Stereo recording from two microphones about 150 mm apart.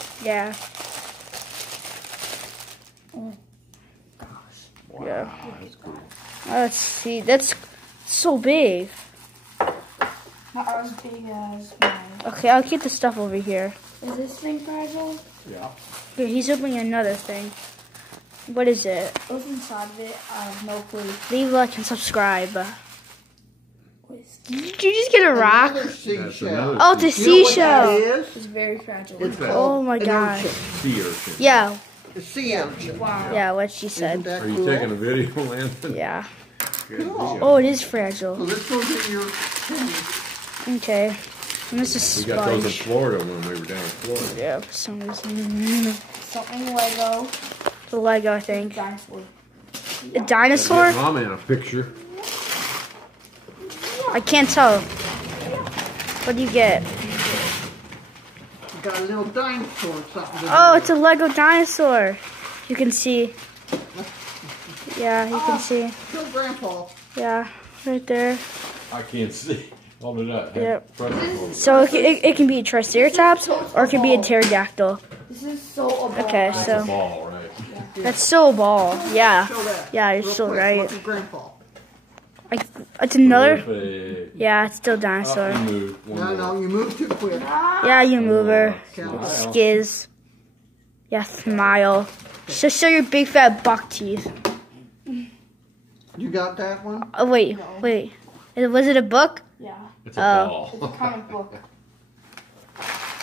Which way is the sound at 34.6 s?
20° left (ahead or behind).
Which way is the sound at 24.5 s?
Centre (ahead or behind).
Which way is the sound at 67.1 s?
10° right (ahead or behind).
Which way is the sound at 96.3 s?
5° left (ahead or behind).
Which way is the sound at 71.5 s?
15° right (ahead or behind).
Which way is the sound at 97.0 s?
5° right (ahead or behind).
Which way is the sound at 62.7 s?
10° right (ahead or behind).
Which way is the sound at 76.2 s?
10° right (ahead or behind).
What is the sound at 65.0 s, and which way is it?
A woman's voice, 15° right (ahead or behind).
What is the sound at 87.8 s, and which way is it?
Speech, 10° right (ahead or behind).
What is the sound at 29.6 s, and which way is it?
Speech, 5° right (ahead or behind).